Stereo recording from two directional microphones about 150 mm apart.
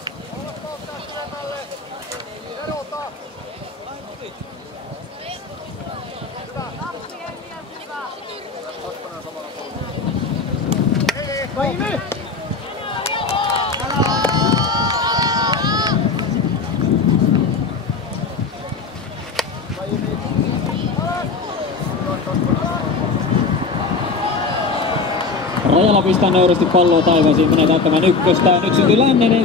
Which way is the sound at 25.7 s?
45° right (ahead or behind).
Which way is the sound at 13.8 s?
25° right (ahead or behind).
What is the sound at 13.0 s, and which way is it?
Run, 35° left (ahead or behind).